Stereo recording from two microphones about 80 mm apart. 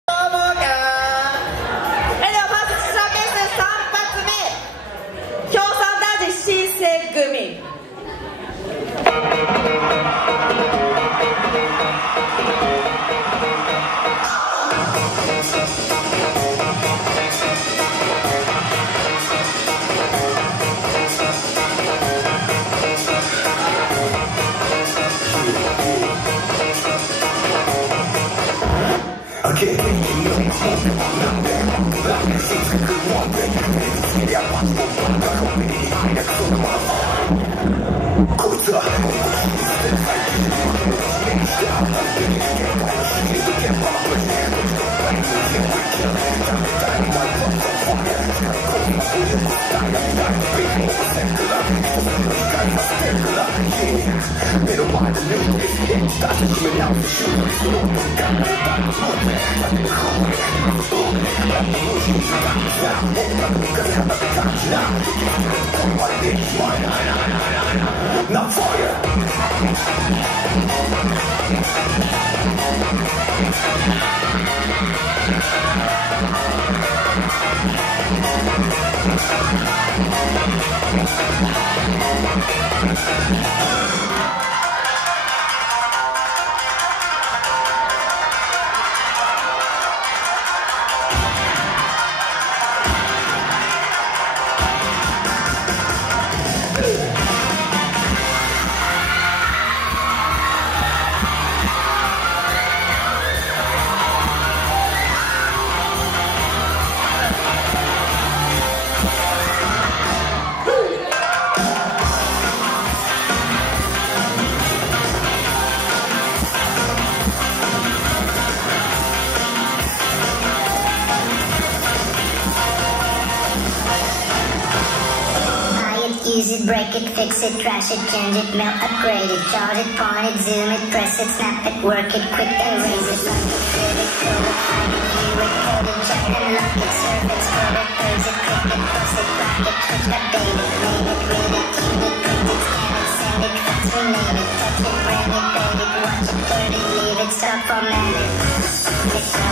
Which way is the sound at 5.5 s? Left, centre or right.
Left.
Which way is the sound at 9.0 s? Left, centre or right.
Left.